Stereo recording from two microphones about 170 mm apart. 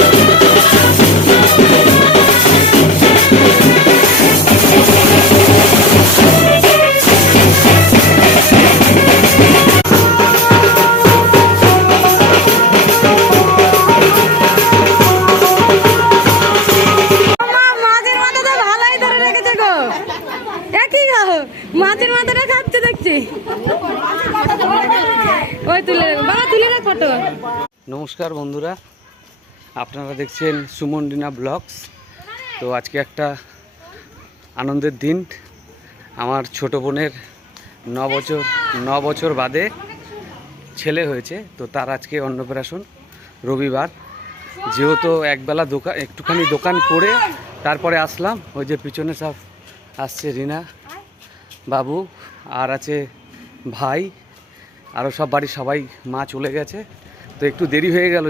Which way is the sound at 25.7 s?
25° right (ahead or behind).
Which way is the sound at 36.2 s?
15° right (ahead or behind).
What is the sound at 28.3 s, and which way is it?
Speech, 20° left (ahead or behind).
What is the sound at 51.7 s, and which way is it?
Speech, 25° right (ahead or behind).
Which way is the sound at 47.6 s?
10° right (ahead or behind).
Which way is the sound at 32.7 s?
10° right (ahead or behind).